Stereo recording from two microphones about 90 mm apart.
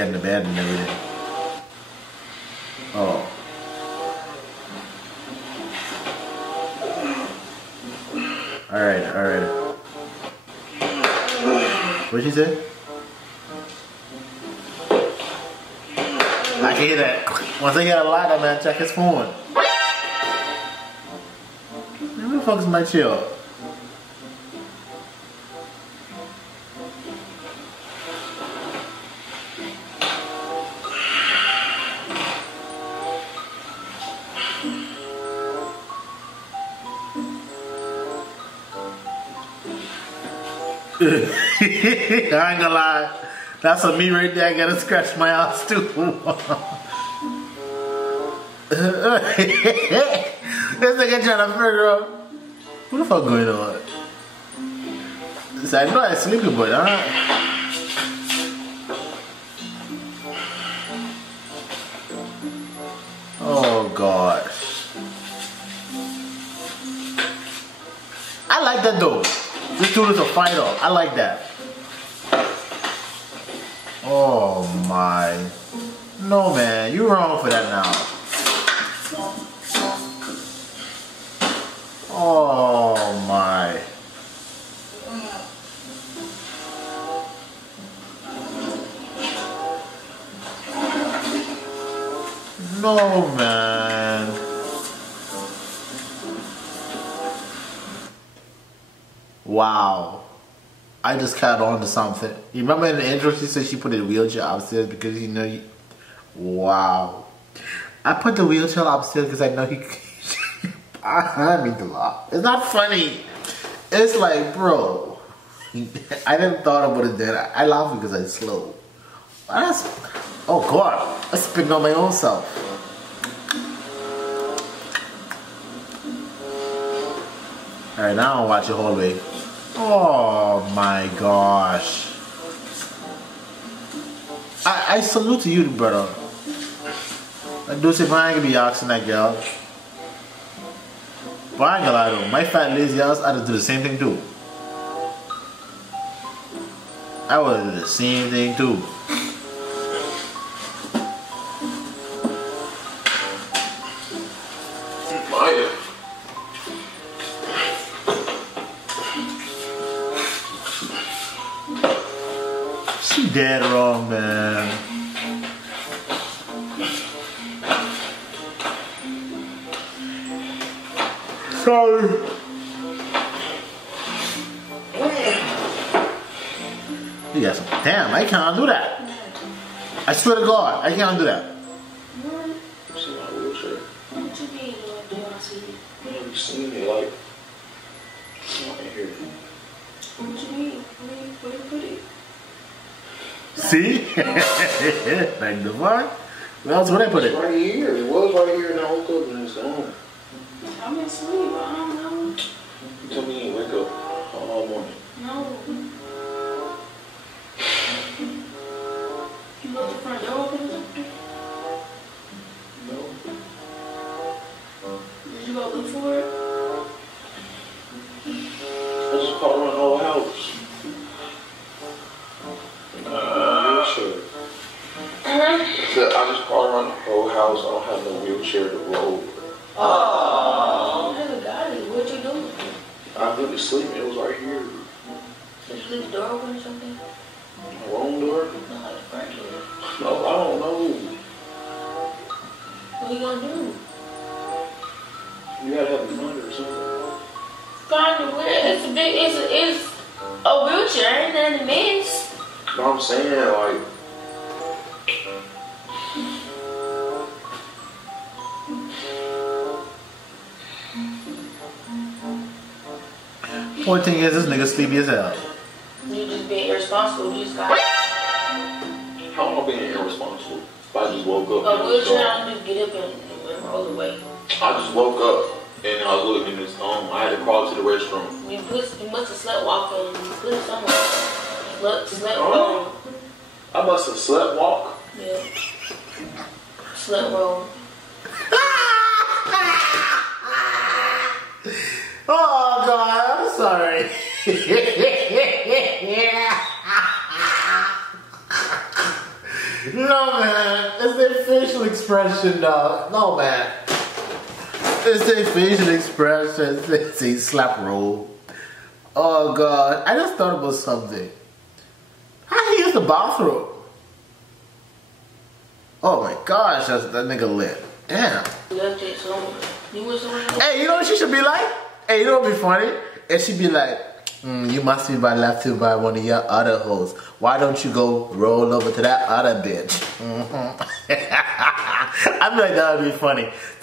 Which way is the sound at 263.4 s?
15° right (ahead or behind).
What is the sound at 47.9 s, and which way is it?
Music, centre (ahead or behind).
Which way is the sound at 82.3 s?
15° right (ahead or behind).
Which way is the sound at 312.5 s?
15° right (ahead or behind).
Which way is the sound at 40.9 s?
15° right (ahead or behind).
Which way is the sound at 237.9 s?
Centre (ahead or behind).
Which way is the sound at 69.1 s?
Centre (ahead or behind).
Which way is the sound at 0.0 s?
15° right (ahead or behind).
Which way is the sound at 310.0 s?
20° right (ahead or behind).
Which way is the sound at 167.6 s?
Centre (ahead or behind).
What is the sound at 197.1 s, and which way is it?
Speech, 5° right (ahead or behind).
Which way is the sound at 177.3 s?
15° right (ahead or behind).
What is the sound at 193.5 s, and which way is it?
Speech, 15° right (ahead or behind).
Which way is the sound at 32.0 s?
5° right (ahead or behind).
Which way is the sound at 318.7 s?
5° right (ahead or behind).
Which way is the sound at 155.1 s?
Centre (ahead or behind).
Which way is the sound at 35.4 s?
Centre (ahead or behind).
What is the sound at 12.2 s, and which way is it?
A man's voice, 15° right (ahead or behind).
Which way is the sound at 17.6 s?
15° right (ahead or behind).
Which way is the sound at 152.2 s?
5° left (ahead or behind).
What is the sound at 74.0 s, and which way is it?
Speech, 10° right (ahead or behind).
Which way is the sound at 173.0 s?
5° right (ahead or behind).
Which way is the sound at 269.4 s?
Centre (ahead or behind).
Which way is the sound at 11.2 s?
5° left (ahead or behind).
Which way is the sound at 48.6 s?
15° right (ahead or behind).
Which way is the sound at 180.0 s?
15° right (ahead or behind).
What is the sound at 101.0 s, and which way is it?
Speech, 15° right (ahead or behind).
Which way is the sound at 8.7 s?
10° right (ahead or behind).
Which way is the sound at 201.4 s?
5° right (ahead or behind).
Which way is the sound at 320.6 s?
15° right (ahead or behind).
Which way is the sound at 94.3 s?
Centre (ahead or behind).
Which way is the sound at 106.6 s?
15° right (ahead or behind).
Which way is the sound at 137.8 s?
15° right (ahead or behind).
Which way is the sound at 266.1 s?
Centre (ahead or behind).